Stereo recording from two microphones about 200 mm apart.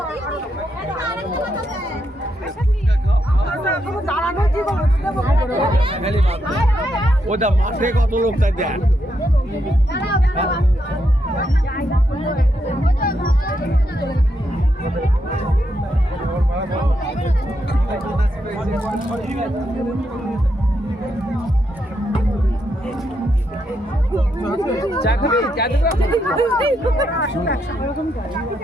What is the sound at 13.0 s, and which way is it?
Music, 45° left (ahead or behind).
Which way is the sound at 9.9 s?
55° left (ahead or behind).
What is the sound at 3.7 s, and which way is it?
Music, 5° left (ahead or behind).